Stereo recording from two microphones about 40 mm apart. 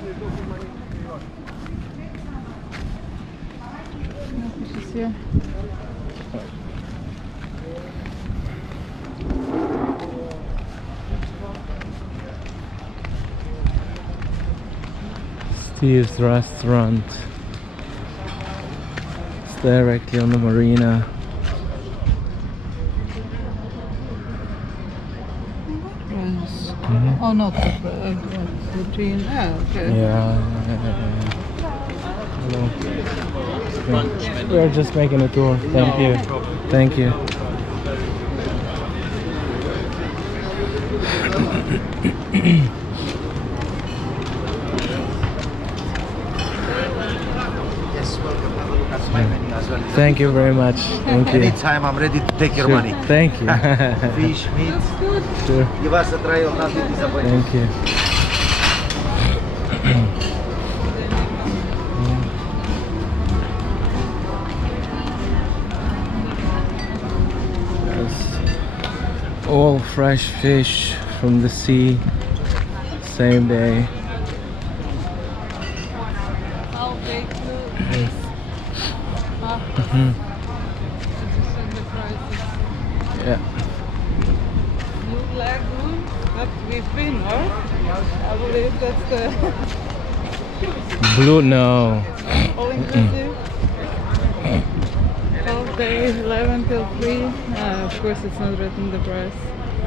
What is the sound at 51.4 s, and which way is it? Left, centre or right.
Speech, right.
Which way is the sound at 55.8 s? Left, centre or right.
Right.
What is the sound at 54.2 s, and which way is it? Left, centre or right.
Speech, right.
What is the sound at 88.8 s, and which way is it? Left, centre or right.
Speech, right.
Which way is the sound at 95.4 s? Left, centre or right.
Centre.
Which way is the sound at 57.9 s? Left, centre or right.
Centre.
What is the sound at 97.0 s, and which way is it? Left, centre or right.
Speech, centre.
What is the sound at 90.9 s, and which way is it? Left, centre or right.
Speech, right.